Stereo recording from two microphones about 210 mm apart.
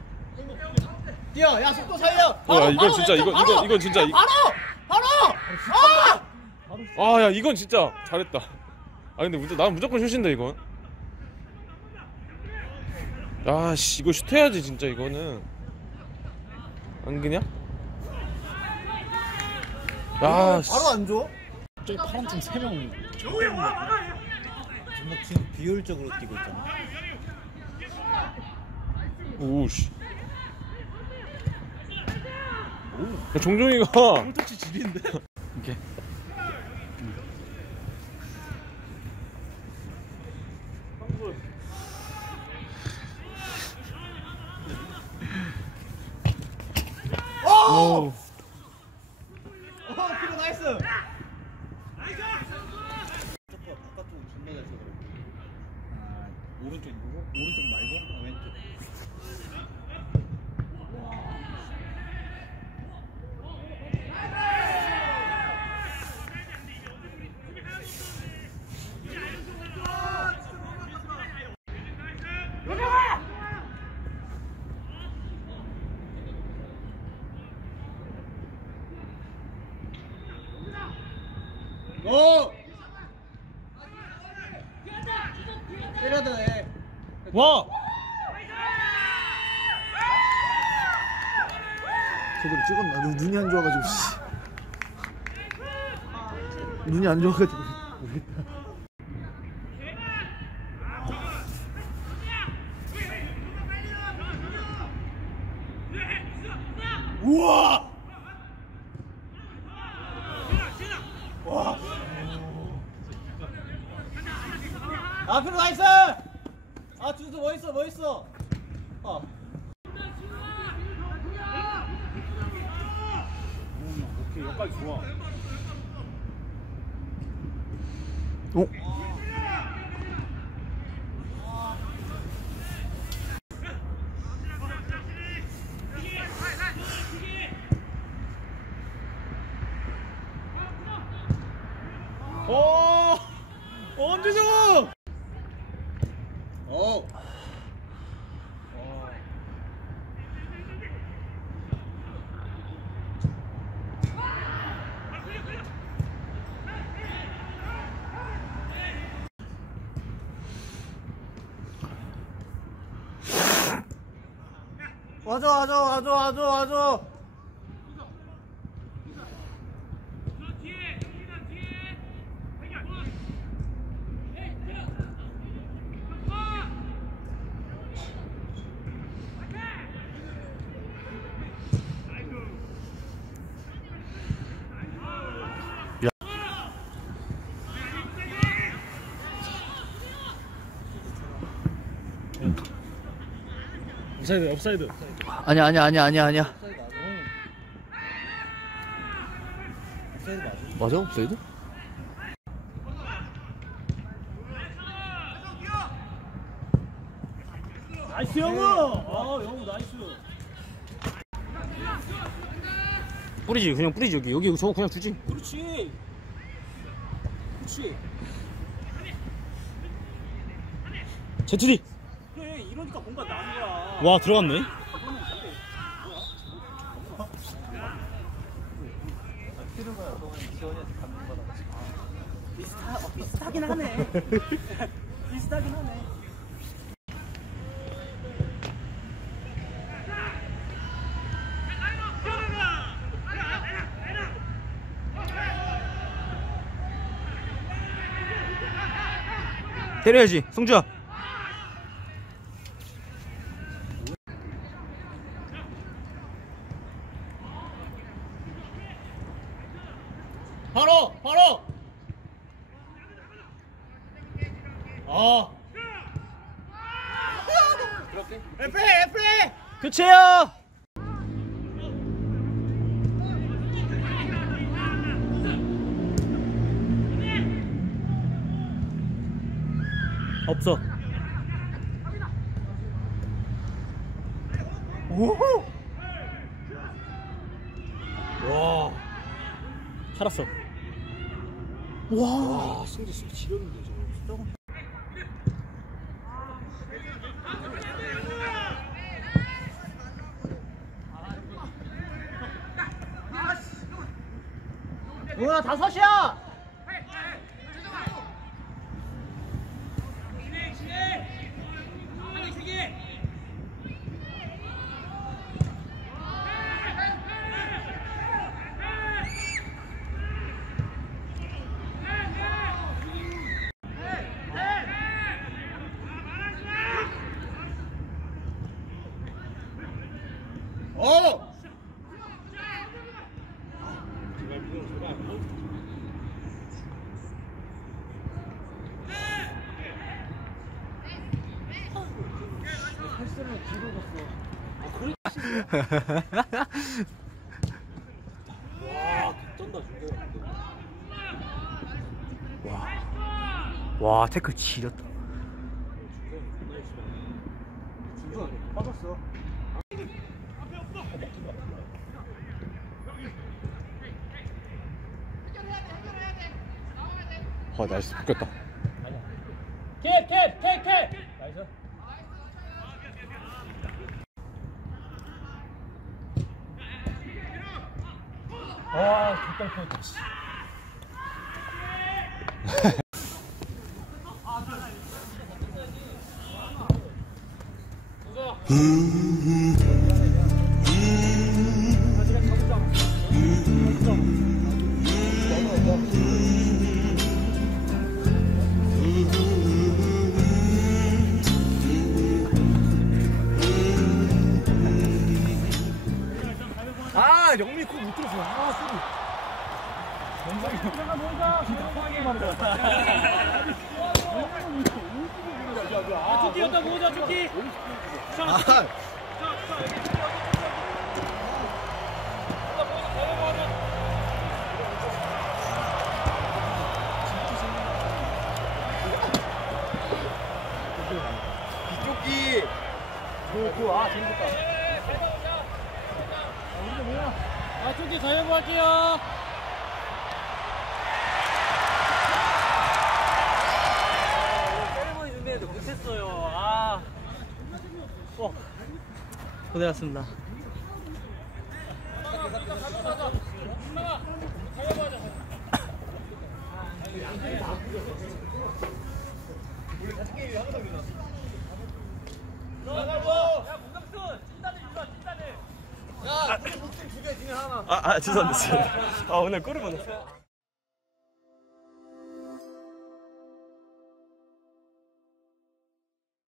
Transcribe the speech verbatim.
뛰어, 야 속도 살려. 바로, 야 이건 바로, 진짜 이거 이거 이건 진짜 바로 바로. 아, 야 이건 진짜 잘했다. 아 근데 무조, 나는 무조건 슛인데 이건. 아씨 이거 슛해야지 진짜 이거는. 안 그냐? 야 바로 안 줘? 저기 파란팀 세 명. 정말 지금 비효율적으로 뛰고 있잖아. 오우씨. 야, 종종이가 홀터치 지린데? 오케이. 응. 오! 오! 피로 나이스! 나이스! 바깥쪽으로 존나 잘 쳐서 아, 오른쪽 누구? 오른쪽 말고? 아, 왼쪽. 오! 때려야 돼. 와! 제대로 찍었나? 눈이 안 좋아가지고 씨. 눈이 안 좋아가지고 모르겠다. 우와! 와! 앞으로 나이스! 아 준수 멋있어 멋있어. 어. 음, 오케이 여기까지 좋아. 어? 오! 언제 저거? 오! 와줘 와줘 와줘 와줘 와줘. 업사이드 업사이드. 아니야 아니야 아니야 아니야 아니야. 업사이드 맞아. 맞아 업사이드? 나이스 영우. 아 영우 나이스. 뿌리지 그냥 뿌리지 여기 여기 저거 그냥 주지. 그렇지. 그렇지. 제트리. 그래 이러니까 뭔가 나은 거야. 와 들어갔네. 비슷하, 어, 비슷하긴 하네. 비슷하긴 하네. 때려야지 성주야. 바로 바로 어 에프레 에프레 그치요. 없어. 오호 와 살았어. 와, 와 승재 씨 지렸는데 저거. 뭐야 다섯이야. 어! 팔스를 뒤로 갔어. 와, 쩐다 진짜. 와, 와 태클 지렸다. 진짜 빠졌어. 아 나이스 바뀌었다. 캡! 캡! 캡! 캡! 나이스. 아 뒷발 펴였다. 아 영미 꼭 못 들었어. 아 쏘리. 영상이 들어가 놀자. 기다하게 말이야. 아 조끼 여기다 모으자 조끼. 아. 자, 자 여기 조끼 여기. 나 모이서 대회 모으자. 빗조끼. 그 아 재밌겠다. 아, 조끼 자유부 할게요. 세레머니 준비했는데 못했어요. 아. 어. 고생하셨습니다. 우리 같은 게임이 항상 그러나. 야, 공격수! 찐다들 일로와, 찐다들! 야, 목숨 두 개 중에 하나. 아, 아, 죄송합니다. 아, 오늘 골을 못 넣었어요.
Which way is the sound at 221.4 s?
25° left (ahead or behind).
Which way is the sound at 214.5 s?
20° left (ahead or behind).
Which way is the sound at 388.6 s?
Centre (ahead or behind).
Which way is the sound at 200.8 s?
30° right (ahead or behind).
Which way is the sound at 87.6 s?
25° left (ahead or behind).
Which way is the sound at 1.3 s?
55° left (ahead or behind).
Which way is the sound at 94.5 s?
Centre (ahead or behind).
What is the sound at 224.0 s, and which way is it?
A man's voice, 30° left (ahead or behind).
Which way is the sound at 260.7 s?
45° right (ahead or behind).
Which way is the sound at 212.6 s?
25° left (ahead or behind).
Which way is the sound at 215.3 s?
30° right (ahead or behind).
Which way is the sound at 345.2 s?
Centre (ahead or behind).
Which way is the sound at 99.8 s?
10° left (ahead or behind).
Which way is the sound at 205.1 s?
10° right (ahead or behind).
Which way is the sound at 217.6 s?
20° right (ahead or behind).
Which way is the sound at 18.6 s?
50° left (ahead or behind).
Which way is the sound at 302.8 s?
20° right (ahead or behind).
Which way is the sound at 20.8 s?
20° left (ahead or behind).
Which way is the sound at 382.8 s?
20° left (ahead or behind).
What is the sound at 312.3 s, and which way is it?
Vehicle, 55° left (ahead or behind).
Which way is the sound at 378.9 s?
5° left (ahead or behind).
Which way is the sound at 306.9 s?
10° right (ahead or behind).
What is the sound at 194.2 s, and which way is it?
Speech, 50° right (ahead or behind).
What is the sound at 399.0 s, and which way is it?
Music, centre (ahead or behind).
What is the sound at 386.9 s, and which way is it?
Basketball bounce, 25° left (ahead or behind).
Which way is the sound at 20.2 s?
Centre (ahead or behind).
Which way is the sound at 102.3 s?
10° left (ahead or behind).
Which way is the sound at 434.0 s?
35° left (ahead or behind).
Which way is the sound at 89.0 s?
25° left (ahead or behind).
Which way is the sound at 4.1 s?
20° left (ahead or behind).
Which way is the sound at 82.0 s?
55° right (ahead or behind).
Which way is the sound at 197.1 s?
55° left (ahead or behind).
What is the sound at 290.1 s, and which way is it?
Speech, 25° left (ahead or behind).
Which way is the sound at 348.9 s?
55° right (ahead or behind).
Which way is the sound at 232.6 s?
10° right (ahead or behind).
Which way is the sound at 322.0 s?
55° left (ahead or behind).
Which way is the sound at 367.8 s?
5° left (ahead or behind).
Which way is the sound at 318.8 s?
55° left (ahead or behind).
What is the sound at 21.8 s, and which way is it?
Speech, 30° right (ahead or behind).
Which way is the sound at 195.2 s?
5° right (ahead or behind).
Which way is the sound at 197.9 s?
55° left (ahead or behind).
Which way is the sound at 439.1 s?
Centre (ahead or behind).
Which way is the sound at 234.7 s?
10° right (ahead or behind).